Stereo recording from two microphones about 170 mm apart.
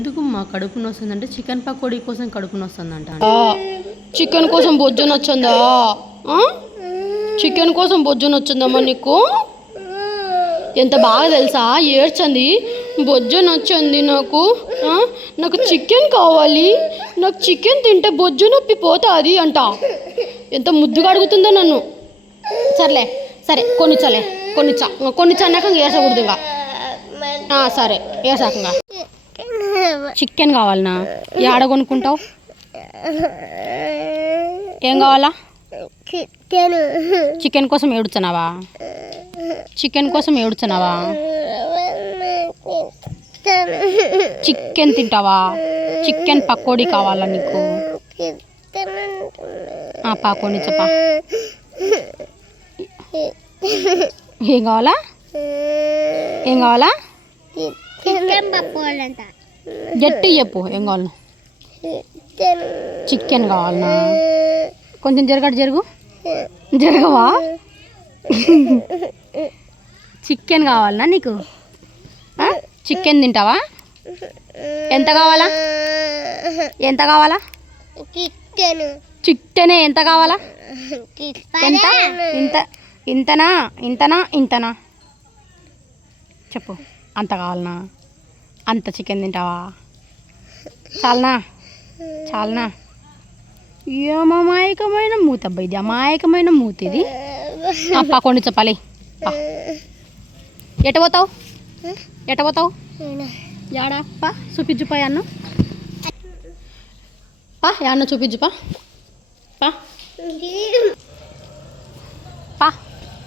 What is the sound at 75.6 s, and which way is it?
Speech, 20° right (ahead or behind).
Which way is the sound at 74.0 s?
15° right (ahead or behind).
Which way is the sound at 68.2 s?
15° right (ahead or behind).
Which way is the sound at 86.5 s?
15° right (ahead or behind).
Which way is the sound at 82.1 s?
25° right (ahead or behind).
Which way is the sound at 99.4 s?
15° right (ahead or behind).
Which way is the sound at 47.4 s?
20° right (ahead or behind).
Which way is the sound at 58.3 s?
55° right (ahead or behind).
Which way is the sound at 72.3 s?
10° right (ahead or behind).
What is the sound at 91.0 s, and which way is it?
Speech, 10° right (ahead or behind).